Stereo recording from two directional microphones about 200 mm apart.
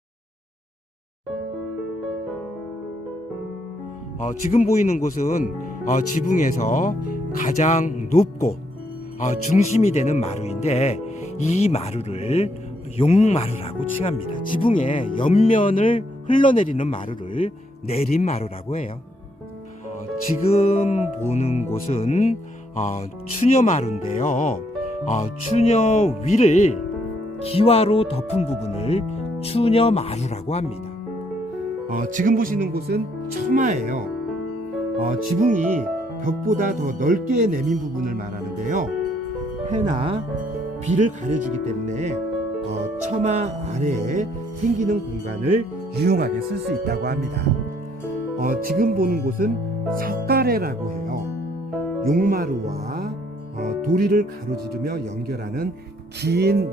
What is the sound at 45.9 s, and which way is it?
Speech, 55° right (ahead or behind).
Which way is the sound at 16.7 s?
25° left (ahead or behind).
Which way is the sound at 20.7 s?
35° left (ahead or behind).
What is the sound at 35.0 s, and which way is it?
Speech, 45° right (ahead or behind).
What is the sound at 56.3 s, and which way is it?
Speech, 50° right (ahead or behind).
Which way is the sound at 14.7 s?
40° left (ahead or behind).